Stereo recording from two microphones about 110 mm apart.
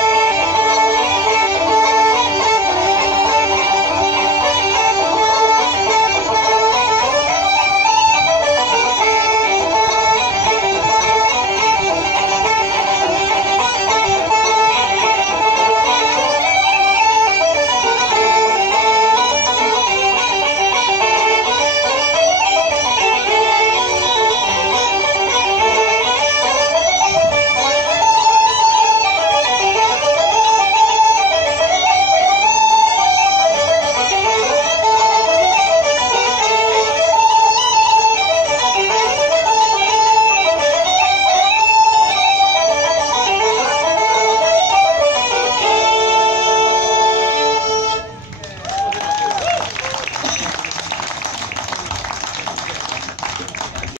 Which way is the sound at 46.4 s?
55° right (ahead or behind).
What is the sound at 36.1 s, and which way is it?
Music, 20° right (ahead or behind).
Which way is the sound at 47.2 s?
25° right (ahead or behind).